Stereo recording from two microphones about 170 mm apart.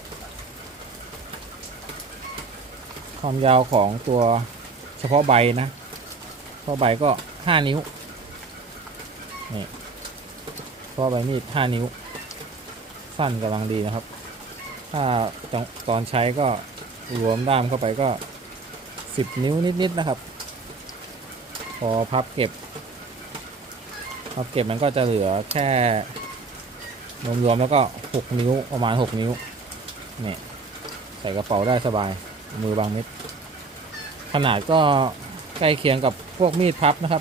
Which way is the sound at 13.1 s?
30° right (ahead or behind).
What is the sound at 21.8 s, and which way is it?
Speech, 35° right (ahead or behind).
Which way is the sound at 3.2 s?
35° right (ahead or behind).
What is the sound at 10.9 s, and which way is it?
Speech, 30° right (ahead or behind).